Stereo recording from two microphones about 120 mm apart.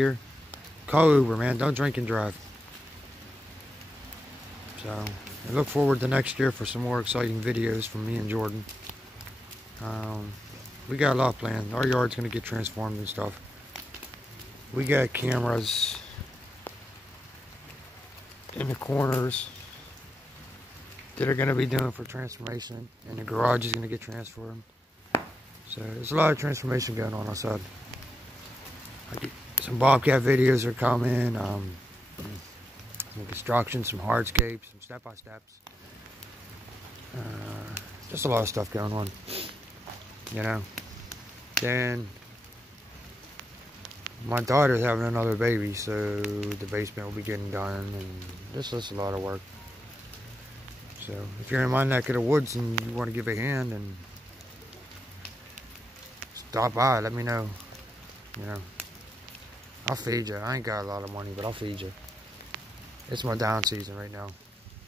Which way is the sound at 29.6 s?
10° right (ahead or behind).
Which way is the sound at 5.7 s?
15° right (ahead or behind).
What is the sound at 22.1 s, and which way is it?
Speech, 20° right (ahead or behind).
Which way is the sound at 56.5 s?
25° right (ahead or behind).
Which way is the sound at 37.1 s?
10° right (ahead or behind).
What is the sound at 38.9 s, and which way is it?
Speech, 50° right (ahead or behind).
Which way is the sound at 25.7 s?
15° right (ahead or behind).